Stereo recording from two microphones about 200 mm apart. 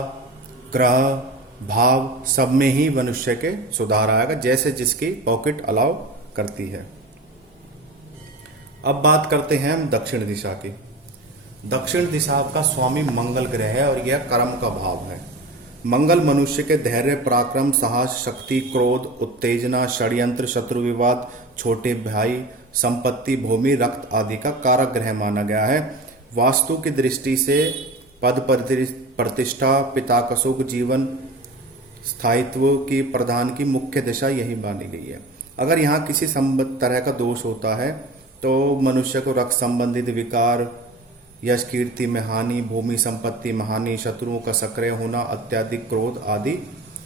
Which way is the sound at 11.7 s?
60° right (ahead or behind).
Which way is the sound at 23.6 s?
45° right (ahead or behind).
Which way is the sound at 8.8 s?
50° right (ahead or behind).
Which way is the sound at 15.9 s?
50° right (ahead or behind).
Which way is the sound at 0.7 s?
45° right (ahead or behind).